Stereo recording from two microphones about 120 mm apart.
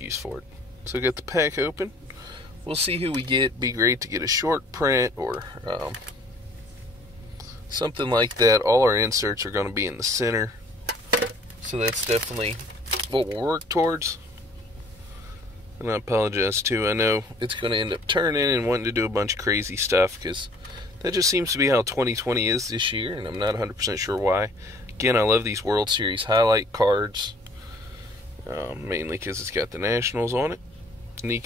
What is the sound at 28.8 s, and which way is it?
Speech, 20° right (ahead or behind).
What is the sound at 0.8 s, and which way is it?
Speech, 20° right (ahead or behind).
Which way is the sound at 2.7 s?
55° right (ahead or behind).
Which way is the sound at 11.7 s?
65° right (ahead or behind).